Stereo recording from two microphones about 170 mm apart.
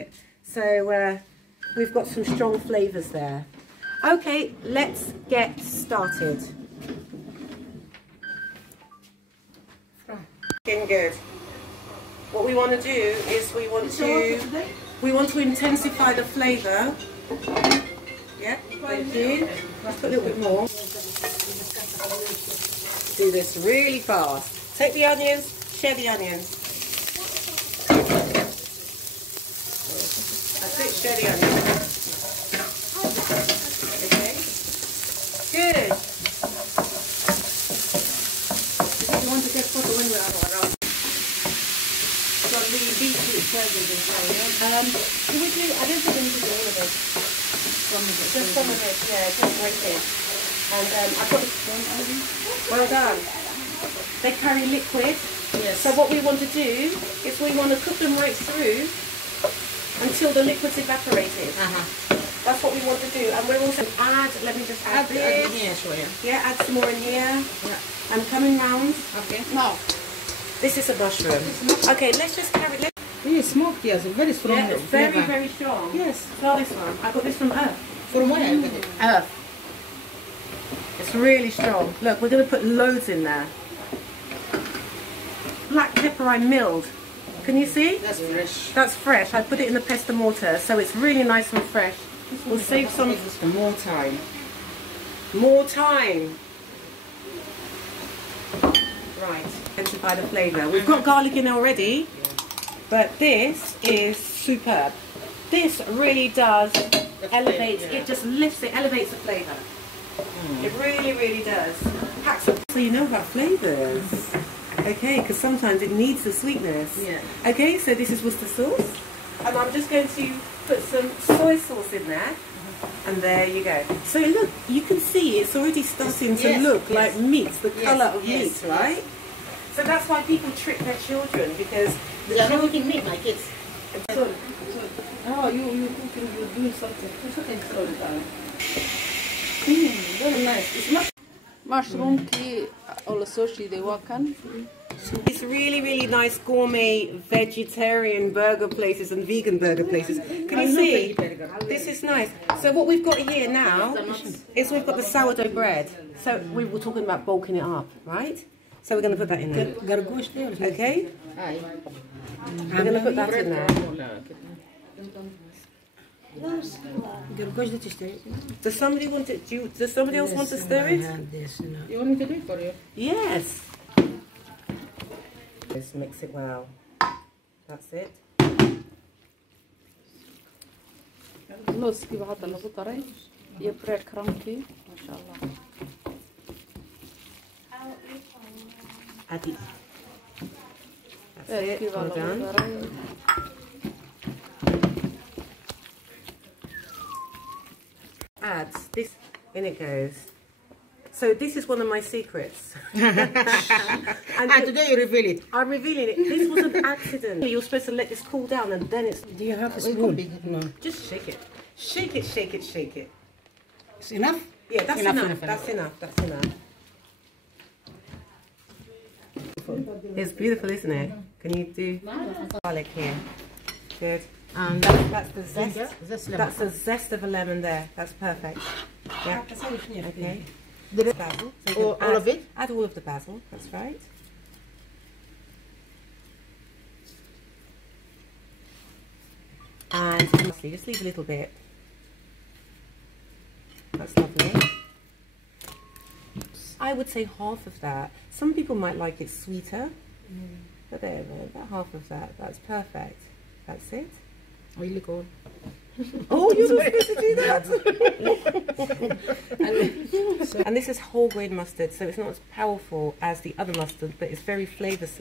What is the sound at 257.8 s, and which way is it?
Speech, 30° left (ahead or behind).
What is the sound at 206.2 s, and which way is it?
Speech, 65° left (ahead or behind).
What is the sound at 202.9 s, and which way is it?
Speech, 60° left (ahead or behind).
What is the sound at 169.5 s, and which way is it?
A woman's voice, 35° left (ahead or behind).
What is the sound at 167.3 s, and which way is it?
Speech, 90° left.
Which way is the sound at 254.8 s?
30° left (ahead or behind).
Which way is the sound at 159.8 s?
90° left.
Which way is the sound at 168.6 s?
45° left (ahead or behind).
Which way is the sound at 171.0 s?
80° left.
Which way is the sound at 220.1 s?
10° right (ahead or behind).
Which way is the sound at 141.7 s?
Centre (ahead or behind).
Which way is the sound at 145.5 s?
45° left (ahead or behind).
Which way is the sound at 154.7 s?
40° left (ahead or behind).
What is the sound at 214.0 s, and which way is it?
Speech, 90° left.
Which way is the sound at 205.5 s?
20° left (ahead or behind).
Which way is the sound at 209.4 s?
75° left (ahead or behind).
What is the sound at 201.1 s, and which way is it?
A woman's voice, 10° left (ahead or behind).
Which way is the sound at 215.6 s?
20° left (ahead or behind).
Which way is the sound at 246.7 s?
15° right (ahead or behind).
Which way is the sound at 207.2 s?
15° left (ahead or behind).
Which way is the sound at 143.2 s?
Centre (ahead or behind).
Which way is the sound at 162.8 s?
90° left.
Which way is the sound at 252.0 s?
25° right (ahead or behind).